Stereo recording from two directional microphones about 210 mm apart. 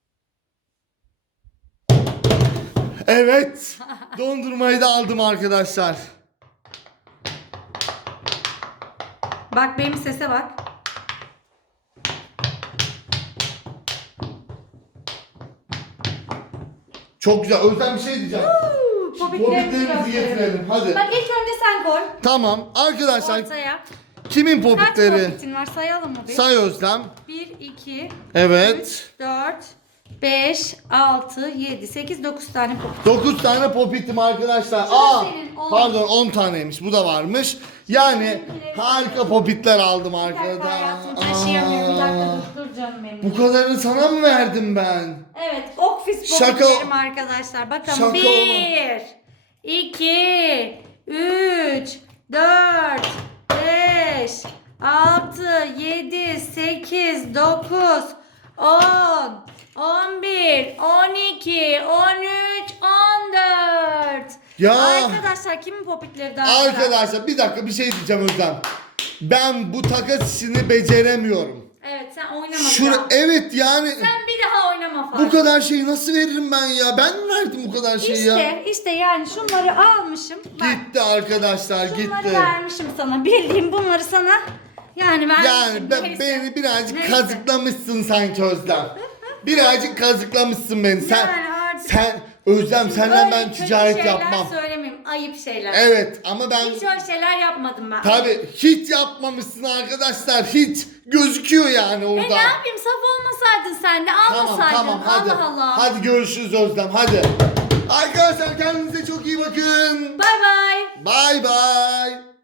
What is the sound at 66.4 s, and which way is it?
Speech, 40° right (ahead or behind).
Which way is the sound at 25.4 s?
45° left (ahead or behind).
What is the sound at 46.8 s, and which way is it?
Speech, 55° left (ahead or behind).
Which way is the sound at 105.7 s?
40° right (ahead or behind).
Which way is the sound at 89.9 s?
40° right (ahead or behind).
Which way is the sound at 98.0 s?
45° right (ahead or behind).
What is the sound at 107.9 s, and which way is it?
Speech, 50° right (ahead or behind).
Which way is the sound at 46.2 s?
50° right (ahead or behind).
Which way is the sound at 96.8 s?
55° left (ahead or behind).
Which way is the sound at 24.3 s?
55° right (ahead or behind).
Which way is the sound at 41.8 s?
50° right (ahead or behind).